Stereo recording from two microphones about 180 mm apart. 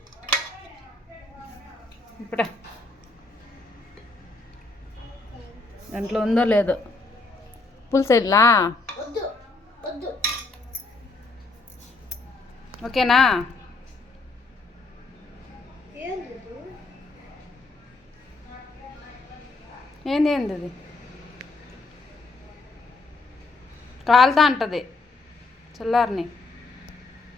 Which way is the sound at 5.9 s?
5° right (ahead or behind).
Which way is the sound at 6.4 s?
10° left (ahead or behind).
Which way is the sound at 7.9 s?
15° left (ahead or behind).